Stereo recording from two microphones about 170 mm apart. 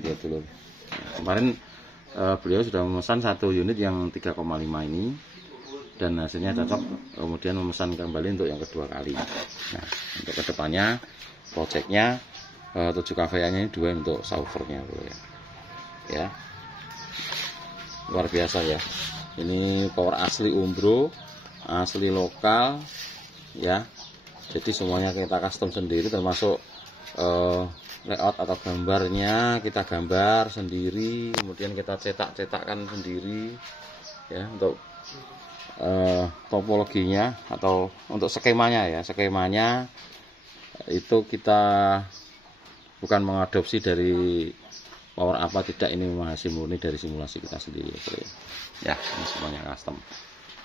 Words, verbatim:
gitu loh. Kemarin uh, beliau sudah memesan satu unit yang tiga koma lima ini dan hasilnya cocok, kemudian memesan kembali untuk yang kedua kali. Nah, untuk kedepannya projectnya uh, tujuh K V A nya ini dua untuk subwoofernya bro ya. Ya, luar biasa ya. Ini power asli Umbro, asli lokal ya. Jadi semuanya kita custom sendiri, termasuk uh, layout atau gambarnya kita gambar sendiri, kemudian kita cetak-cetakkan sendiri ya. Untuk uh, topologinya atau untuk skemanya ya, skemanya itu kita bukan mengadopsi dari power apa tidak, ini masih murni dari simulasi kita sendiri ya. Ya, ini semuanya custom.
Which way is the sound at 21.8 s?
20° left (ahead or behind).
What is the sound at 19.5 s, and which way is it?
Speech, 30° left (ahead or behind).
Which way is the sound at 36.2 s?
20° left (ahead or behind).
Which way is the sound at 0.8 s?
15° right (ahead or behind).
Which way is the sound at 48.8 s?
Centre (ahead or behind).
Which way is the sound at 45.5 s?
20° left (ahead or behind).